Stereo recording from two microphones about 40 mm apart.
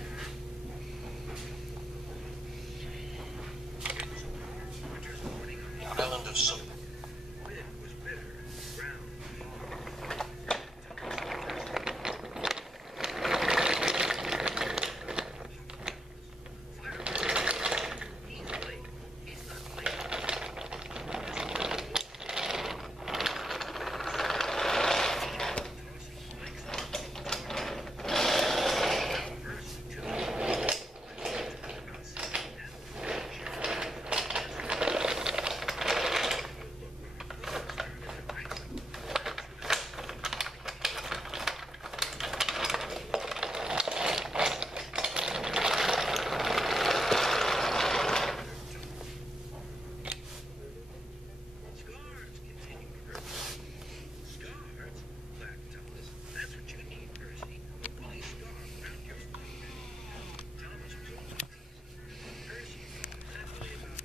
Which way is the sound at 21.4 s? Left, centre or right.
Centre.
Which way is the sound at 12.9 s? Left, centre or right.
Centre.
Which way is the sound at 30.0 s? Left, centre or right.
Centre.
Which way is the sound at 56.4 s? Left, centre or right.
Centre.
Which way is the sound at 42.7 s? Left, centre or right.
Centre.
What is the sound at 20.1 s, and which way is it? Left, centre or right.
Typewriter, centre.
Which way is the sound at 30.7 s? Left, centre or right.
Centre.